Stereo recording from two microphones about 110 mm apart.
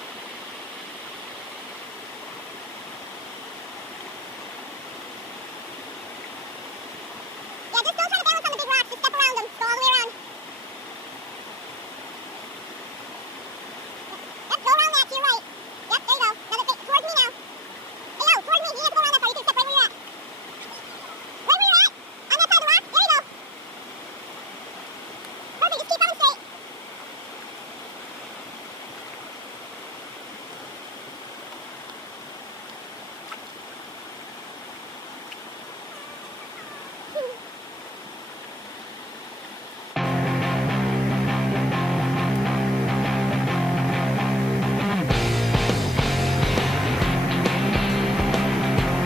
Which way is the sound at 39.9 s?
Centre (ahead or behind).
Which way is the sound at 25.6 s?
35° right (ahead or behind).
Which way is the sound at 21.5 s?
30° right (ahead or behind).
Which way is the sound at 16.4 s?
30° right (ahead or behind).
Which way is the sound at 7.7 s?
25° right (ahead or behind).